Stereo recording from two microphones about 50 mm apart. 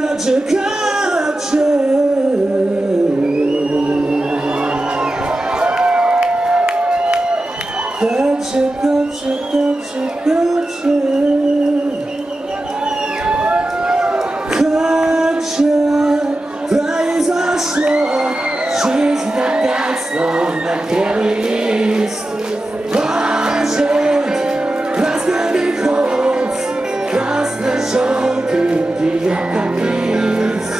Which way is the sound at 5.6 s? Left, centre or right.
Centre.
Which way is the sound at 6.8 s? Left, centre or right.
Right.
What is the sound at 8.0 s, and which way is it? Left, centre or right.
Music, centre.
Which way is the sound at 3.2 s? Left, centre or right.
Centre.